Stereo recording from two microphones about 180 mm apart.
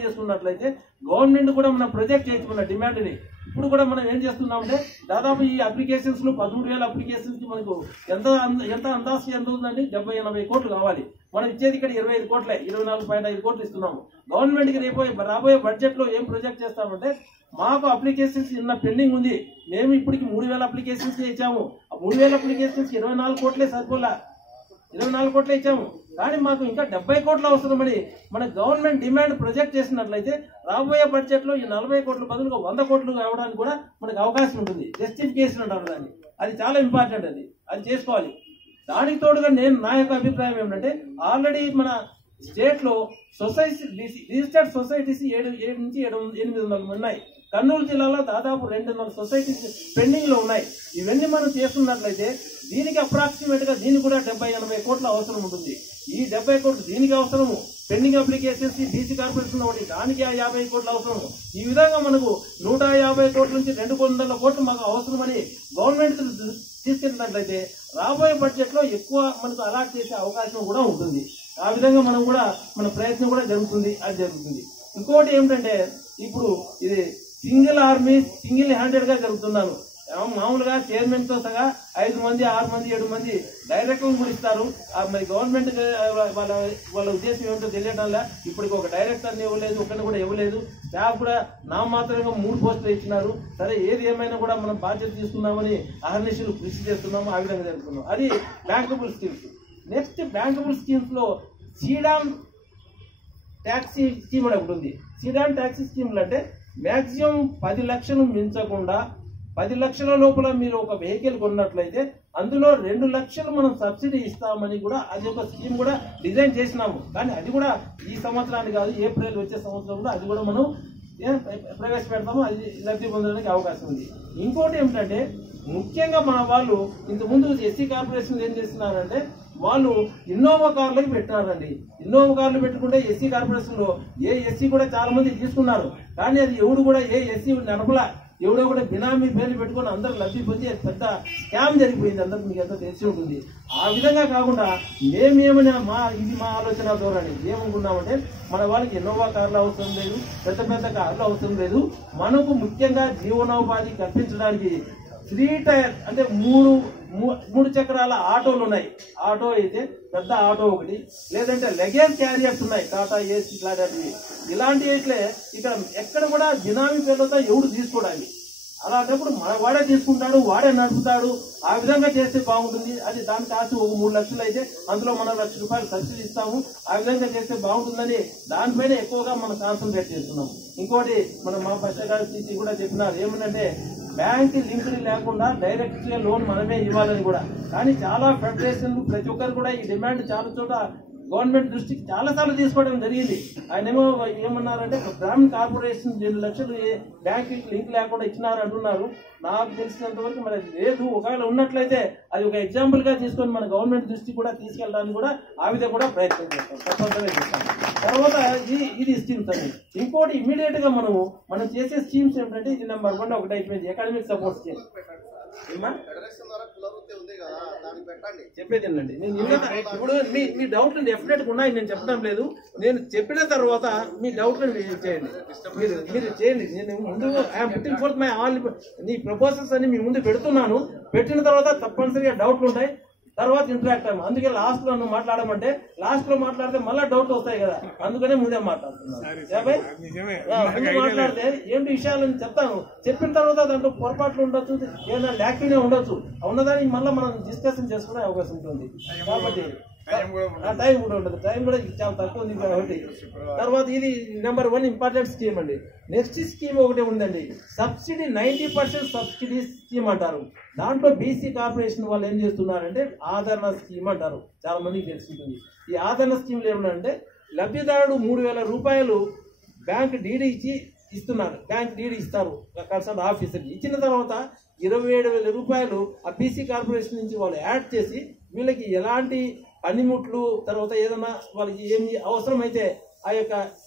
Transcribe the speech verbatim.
చేసుకున్నట్లయితే గవర్నమెంట్ కూడా మనం ప్రొజెక్ట్ చేసుకున్న డిమాండ్ని ఇప్పుడు కూడా మనం ఏం చేస్తున్నామంటే దాదాపు ఈ అప్లికేషన్స్ లో పదమూడు వేల అప్లికేషన్స్ కి మనకు ఎంత ఎంత అందాజు ఎంత ఉందండి డెబ్బై ఎనభై కోట్లు కావాలి. మనం ఇచ్చేది ఇక్కడ ఇరవై ఐదు కోట్లే ఇరవై నాలుగు పాయింట్ ఐదు కోట్లు ఇస్తున్నాము. గవర్నమెంట్ కి రేపు రాబోయే బడ్జెట్ లో ఏం ప్రొజెక్ట్ చేస్తామంటే మాకు అప్లికేషన్స్ నిన్న పెండింగ్ ఉంది, మేము ఇప్పటికి మూడు వేల అప్లికేషన్స్ ఇచ్చాము. మూడు వేల అప్లికేషన్స్ ఇరవై నాలుగు కోట్లే సరిపోలా, ఇరవై నాలుగు కోట్లే ఇచ్చాము. కానీ మాకు ఇంకా డెబ్బై కోట్లు అవసరమని మన గవర్నమెంట్ డిమాండ్ ప్రొజెక్ట్ చేసినట్లయితే రాబోయే బడ్జెట్ లో ఈ నలభై కోట్ల బదులుగా వంద కోట్లు కావడానికి కూడా మనకు అవకాశం ఉంటుంది. జస్టిఫికేషన్ అంటారు దాన్ని, అది చాలా ఇంపార్టెంట్, అది అది చేసుకోవాలి. దానికి తోడుగా నేను నా యొక్క అభిప్రాయం ఏమిటంటే ఆల్రెడీ మన స్టేట్ లో సొసైటీ రిజిస్టర్డ్ సొసైటీస్ ఏడు ఏడు నుంచి ఏడు ఎనిమిది వందల ఉన్నాయి. కర్నూలు జిల్లాలో దాదాపు రెండు వందల సొసైటీస్ పెండింగ్ లో ఉన్నాయి. ఇవన్నీ మనం చేస్తున్నట్లయితే దీనికి అప్రాక్సిమేట్ గా దీనికి కూడా డెబ్బై ఎనభై కోట్ల అవసరం ఉంటుంది. ఈ డెబ్బై కోట్లు దీనికి అవసరము, పెండింగ్ అప్లికేషన్స్ బీసీ కార్పొరేషన్ ఒకటి దానికి యాభై కోట్ల అవసరము. ఈ విధంగా మనకు నూట యాభై కోట్ల నుంచి రెండు వందల కోట్లు మాకు అవసరమని గవర్నమెంట్ తీసుకెళ్ళినట్లయితే రాబోయే బడ్జెట్ లో ఎక్కువ మనకు అలాట్ చేసే అవకాశం కూడా ఉంటుంది. ఆ విధంగా మనం కూడా మన ప్రయత్నం కూడా జరుగుతుంది, అది జరుగుతుంది. ఇంకోటి ఏమిటంటే ఇప్పుడు ఇది సింగిల్ ఆర్మీ సింగిల్ హ్యాండెడ్ గా జరుగుతున్నాను. మామూలుగా చైర్మన్ తో సహా ఐదు మంది ఆరు మంది ఏడు మంది డైరెక్టర్లు కూడా ఇస్తారు. మరి గవర్నమెంట్ వాళ్ళ వాళ్ళ ఉద్దేశం ఏమిటో తెలియటంలా ఇప్పటికి ఒక డైరెక్టర్ని ఇవ్వలేదు, ఒకరిని కూడా ఇవ్వలేదు. స్టాఫ్ కూడా నా మాత్రమే మూడు పోస్టులు ఇచ్చినారు. సరే ఏది ఏమైనా కూడా మనం బాధ్యత తీసుకున్నామని అహర్నిశలు కృషి చేస్తున్నాము, ఆ విధంగా జరుగుతున్నాం. అది bankable schemes. Next bankable schemes లో సీడాన్ ట్యాక్సీ స్కీమ్ అని ఒకటి ఉంది. సీడాన్ ట్యాక్సీ స్కీమ్లు అంటే మ్యాక్సిమం పది లక్షలు మించకుండా పది లక్షల లోపల మీరు ఒక వెహికల్ కొన్నట్లయితే అందులో రెండు లక్షలు మనం సబ్సిడీ ఇస్తామని కూడా అది ఒక స్కీమ్ కూడా డిజైన్ చేసినాము. కానీ అది కూడా ఈ సంవత్సరానికి కాదు, ఏప్రిల్ వచ్చే సంవత్సరంలో అది కూడా మనం ప్రవేశపెడతాము. అది లబ్ధి పొందడానికి అవకాశం ఉంది. ఇంకోటి ఏమిటంటే ముఖ్యంగా మన వాళ్ళు ఇంతకుముందు ఎస్సీ కార్పొరేషన్ ఏం చేస్తున్నారంటే వాళ్ళు ఇన్నోవా కార్లకి పెట్టినారండి. ఇన్నోవా కార్లు పెట్టుకుంటే ఎస్సీ కార్పొరేషన్ లో ఏ ఎస్సీ కూడా చాలా మంది తీసుకున్నారు. కానీ అది ఎవడు కూడా ఏ ఎస్సీ నడపలా, ఎవడో కూడా బినామీ పేర్లు పెట్టుకుని అందరూ లబ్ధి పొంది పెద్ద స్కామ్ జరిగిపోయింది. అందరికి మీకు ఎంత తెలిసి ఉంటుంది. ఆ విధంగా కాకుండా మేమేమైనా మా ఇది మా ఆలోచన ధోరణి ఏమనుకున్నామంటే మన వాళ్ళకి ఇన్నోవా కార్లు అవసరం లేదు, పెద్ద పెద్ద కార్లు అవసరం లేదు. మనకు ముఖ్యంగా జీవనోపాధి కల్పించడానికి త్రీ టైర్ అంటే మూడు మూడు చక్రాల ఆటోలు ఉన్నాయి. ఆటో అయితే పెద్ద ఆటో ఒకటి, లేదంటే లగేజ్ క్యారియర్స్ ఉన్నాయి టాటా ఏసీ ఇట్లాంటివి. ఇలాంటి ఇట్లే ఇక్కడ ఎక్కడ కూడా బినామీ పేర్లతో ఎవడు తీసుకోవడానికి. అలాంటప్పుడు మన వాడే తీసుకుంటాడు, వాడే నడుపుతాడు. ఆ విధంగా చేస్తే బాగుంటుంది. అది దాని కాస్ట్ ఒక మూడు లక్షలు అయితే అందులో మనం లక్ష రూపాయలు సబ్సిడీ ఇస్తాము. ఆ విధంగా చేస్తే బాగుంటుందని దానిపైన ఎక్కువగా మనం కాన్సన్ట్రేట్ చేస్తున్నాం. ఇంకోటి మనం మా పక్షగారి తీసి కూడా చెప్పినారు ఏమంటే బ్యాంక్ లింకులు లేకుండా డైరెక్ట్ గా లోన్ మనమే ఇవ్వాలని కూడా. కానీ చాలా ఫెడరేషన్లు ప్రతి ఒక్కరు కూడా ఈ డిమాండ్ చాలా చోట గవర్నమెంట్ దృష్టికి చాలా సార్లు తీసుకోవడం జరిగింది. ఆయన ఏమో ఏమన్నారంటే గ్రామీణ కార్పొరేషన్ రెండు లక్షలు బ్యాంక్ లింక్ లేకుండా ఇచ్చినారు అంటున్నారు. నాకు తెలిసినంత వరకు మరి లేదు. ఒకవేళ ఉన్నట్లయితే అది ఒక ఎగ్జాంపుల్ గా తీసుకొని మన గవర్నమెంట్ దృష్టికి కూడా తీసుకెళ్ళడానికి కూడా ఆ విధంగా కూడా ప్రయత్నం చేస్తాం, తప్పనిసరిగా చేస్తాం. తర్వాత ఇది ఇది స్కీమ్స్ అని. ఇంకోటి ఇమీడియట్ గా మనం మనం చేసే స్కీమ్స్ ఏంటంటే ఇది నెంబర్ వన్ ఒకటి అయిపోయింది అకాడమిక్ సపోర్ట్ స్కీమ్. చెప్పేది ఏంటండి, నేను ఇప్పుడు మీ మీ డౌట్లు డెఫినెట్ గా ఉన్నాయి, నేను చెప్పడం లేదు. నేను చెప్పిన తర్వాత మీ డౌట్లు చేయండి, మీరు మీరు చేయండి. నేను ముందు I'm putting fourth my all నీ ప్రపోజల్స్ అని మీ ముందు పెడుతున్నాను. పెట్టిన తర్వాత తప్పనిసరిగా డౌట్లు ఉంటాయి, తర్వాత ఇంటరాక్ట్ అయ్యాము. అందుకే లాస్ట్ లో నువ్వు మాట్లాడమంటే లాస్ట్ లో మాట్లాడితే మళ్ళీ డౌట్లు వస్తాయి కదా, అందుకనే ముందే మాట్లాడుతున్నాను. ముందు మాట్లాడితే ఏంటి విషయాలని చెప్తాను. చెప్పిన తర్వాత దాంట్లో పొరపాట్లు ఉండొచ్చు, ఏదైనా లాక్యూనే ఉండొచ్చు. ఉన్నదానికి మళ్ళీ మనం డిస్కషన్ చేసుకునే అవకాశం ఉంటుంది. కాబట్టి టైం కూడా ఉండదు, టైం కూడా చాలా తక్కువ ఉంది కాబట్టి. తర్వాత ఇది నెంబర్ వన్ ఇంపార్టెంట్ స్కీమ్ అండి. నెక్స్ట్ స్కీమ్ ఒకటి ఉందండి, subsidy ninety percent subsidy scheme అంటారు. దాంట్లో బీసీ కార్పొరేషన్ వాళ్ళు ఏం చేస్తున్నారంటే ఆదరణ స్కీమ్ అంటారు, చాలా మందికి తెలుసుకుంటుంది. ఈ ఆదరణ స్కీమ్లు ఏమన్నారంటే లబ్ధిదారుడు మూడు వేల రూపాయలు బ్యాంక్ డీడీ ఇచ్చి ఇస్తున్నారు, బ్యాంక్ డీడీ ఇస్తారు కన్సల్ట్ ఆఫీసర్. ఇచ్చిన తర్వాత ఇరవై ఏడు వేల రూపాయలు ఆ బీసీ కార్పొరేషన్ నుంచి వాళ్ళు యాడ్ చేసి వీళ్ళకి ఎలాంటి పనిముట్లు తర్వాత ఏదైనా వాళ్ళకి ఏమి అవసరమైతే ఆ యొక్క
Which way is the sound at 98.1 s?
15° right (ahead or behind).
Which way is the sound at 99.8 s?
15° right (ahead or behind).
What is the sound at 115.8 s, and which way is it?
A man's voice, 15° right (ahead or behind).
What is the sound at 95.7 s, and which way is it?
A man's voice, 15° right (ahead or behind).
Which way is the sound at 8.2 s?
15° right (ahead or behind).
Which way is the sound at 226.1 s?
10° right (ahead or behind).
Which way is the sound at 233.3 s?
10° right (ahead or behind).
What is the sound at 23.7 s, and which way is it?
A man's voice, 15° right (ahead or behind).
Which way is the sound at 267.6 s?
10° right (ahead or behind).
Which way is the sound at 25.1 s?
15° right (ahead or behind).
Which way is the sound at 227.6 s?
5° right (ahead or behind).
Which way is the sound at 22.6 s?
15° right (ahead or behind).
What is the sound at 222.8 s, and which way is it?
Speech, centre (ahead or behind).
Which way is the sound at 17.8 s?
15° right (ahead or behind).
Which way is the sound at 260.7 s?
15° right (ahead or behind).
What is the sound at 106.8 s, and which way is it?
A man's voice, 10° right (ahead or behind).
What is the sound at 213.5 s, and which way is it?
A man's voice, 15° right (ahead or behind).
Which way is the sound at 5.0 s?
15° right (ahead or behind).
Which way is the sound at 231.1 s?
10° right (ahead or behind).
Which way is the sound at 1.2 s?
15° right (ahead or behind).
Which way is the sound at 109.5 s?
15° right (ahead or behind).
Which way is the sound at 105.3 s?
10° right (ahead or behind).